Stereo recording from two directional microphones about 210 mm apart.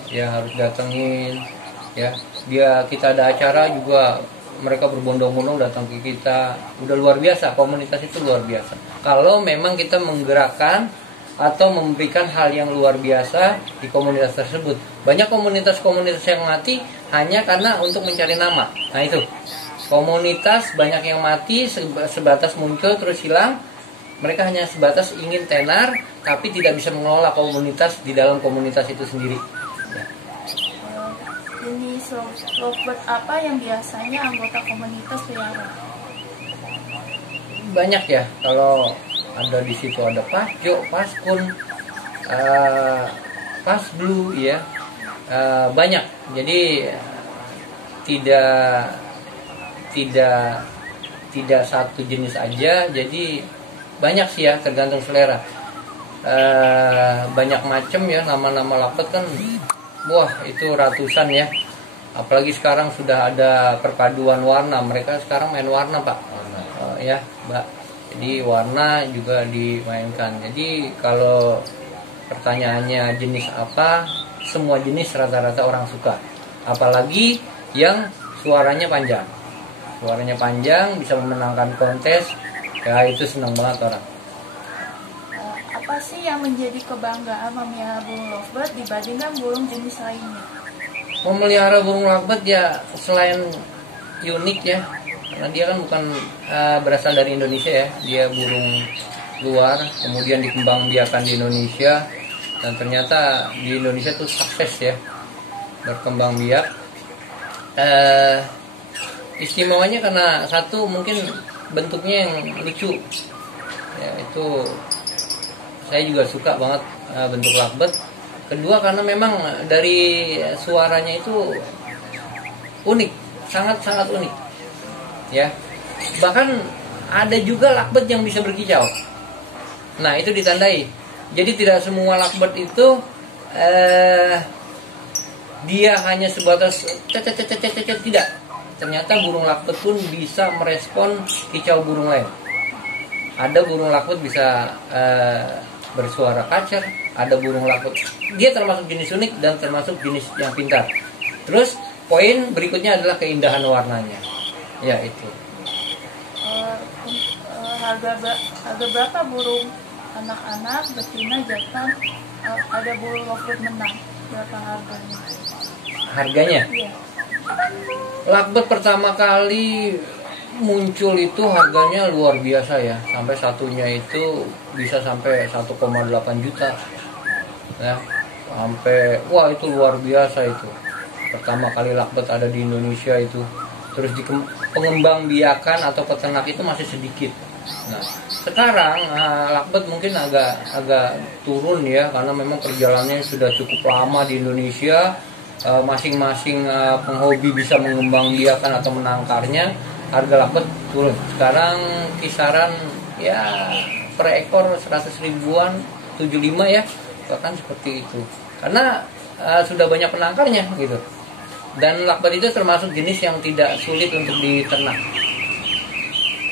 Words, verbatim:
ya harus datengin ya. Dia kita ada acara juga mereka berbondong-bondong datang ke kita. Udah luar biasa, komunitas itu luar biasa. Kalau memang kita menggerakkan atau memberikan hal yang luar biasa di komunitas tersebut. Banyak komunitas-komunitas yang mati hanya karena untuk mencari nama. Nah itu, komunitas banyak yang mati sebatas muncul terus hilang. Mereka hanya sebatas ingin tenar, tapi tidak bisa mengelola komunitas di dalam komunitas itu sendiri. Ya. Jenis lovebird apa yang biasanya anggota komunitas pelihara? Banyak ya, kalau ada di situ ada pasjo, paskun, uh, pasblue ya, uh, banyak. Jadi tidak tidak tidak satu jenis aja. Jadi banyak sih ya, tergantung selera. Uh, banyak macam ya, nama-nama lovebird kan, wah itu ratusan ya. Apalagi sekarang sudah ada perpaduan warna. Mereka sekarang main warna pak, uh, ya mbak. Jadi warna juga dimainkan. Jadi kalau pertanyaannya jenis apa, semua jenis rata-rata orang suka. Apalagi yang suaranya panjang. Suaranya panjang bisa memenangkan kontes. Ya itu senang banget orang. Uh, apa sih yang menjadi kebanggaan memelihara burung lovebird dibandingkan burung jenis lainnya? Memelihara burung lovebird ya selain unik ya, karena dia kan bukan uh, berasal dari Indonesia ya, dia burung luar, kemudian dikembangbiakan di Indonesia, dan ternyata di Indonesia tuh sukses ya, berkembang biak. Uh, istimewanya karena satu mungkin bentuknya yang lucu ya, itu saya juga suka banget uh, bentuk lovebird. Kedua karena memang dari suaranya itu unik, sangat-sangat unik ya. Bahkan ada juga lovebird yang bisa berkicau. Nah itu ditandai. Jadi tidak semua lovebird itu uh, dia hanya sebatas cet-cet-cet-cet, tidak. Ternyata burung lovebird pun bisa merespon kicau burung lain. Ada burung lovebird bisa uh, bersuara kacer, ada burung lovebird. Dia termasuk jenis unik dan termasuk jenis yang pintar. Terus poin berikutnya adalah keindahan warnanya. Ya itu. Uh, uh, harga harga berapa burung anak-anak betina jantan uh, ada burung lovebird menang? Berapa harganya? Harganya? Iya. Lovebird pertama kali muncul itu harganya luar biasa ya, sampai satunya itu bisa sampai satu koma delapan juta ya, sampai wah itu luar biasa itu pertama kali lovebird ada di Indonesia itu. Terus di pengembang biakan atau peternak itu masih sedikit. Nah sekarang uh, lovebird mungkin agak agak turun ya, karena memang perjalanannya sudah cukup lama di Indonesia. Masing-masing uh, uh, penghobi bisa mengembangbiakan atau menangkarnya, harga lovebird turun. Sekarang kisaran ya per ekor seratus ribuan, tujuh puluh lima ya, bahkan seperti itu. Karena uh, sudah banyak penangkarnya gitu. Dan lovebird itu termasuk jenis yang tidak sulit untuk diternak.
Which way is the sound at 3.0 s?
50° right (ahead or behind).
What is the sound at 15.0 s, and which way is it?
Speech, 50° right (ahead or behind).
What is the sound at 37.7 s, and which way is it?
Speech, 50° right (ahead or behind).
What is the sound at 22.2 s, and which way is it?
Speech, 50° right (ahead or behind).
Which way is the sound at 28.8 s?
45° right (ahead or behind).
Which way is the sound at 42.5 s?
60° right (ahead or behind).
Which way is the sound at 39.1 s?
5° right (ahead or behind).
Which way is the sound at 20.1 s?
50° right (ahead or behind).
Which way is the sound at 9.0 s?
50° right (ahead or behind).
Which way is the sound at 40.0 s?
45° right (ahead or behind).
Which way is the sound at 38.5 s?
35° right (ahead or behind).